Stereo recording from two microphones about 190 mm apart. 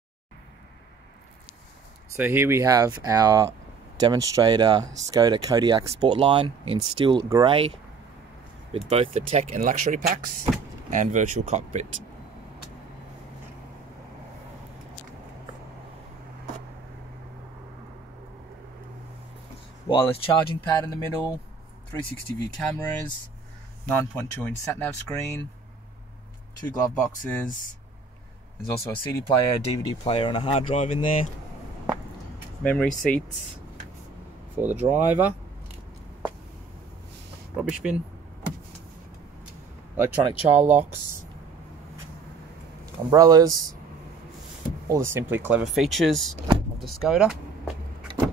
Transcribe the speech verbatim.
So here we have our demonstrator Skoda Kodiaq Sportline in steel grey with both the tech and luxury packs and virtual cockpit. Wireless charging pad in the middle, three sixty view cameras, nine point two inch sat-nav screen, two glove boxes. There's also a C D player, D V D player and a hard drive in there. Memory seats for the driver. Rubbish bin. Electronic child locks. Umbrellas. All the simply clever features of the Skoda.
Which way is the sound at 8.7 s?
30° right (ahead or behind).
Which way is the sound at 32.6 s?
5° left (ahead or behind).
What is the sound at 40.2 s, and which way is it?
Speech, 30° right (ahead or behind).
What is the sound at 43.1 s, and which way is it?
Speech, 20° right (ahead or behind).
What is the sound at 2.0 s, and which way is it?
Speech, 10° right (ahead or behind).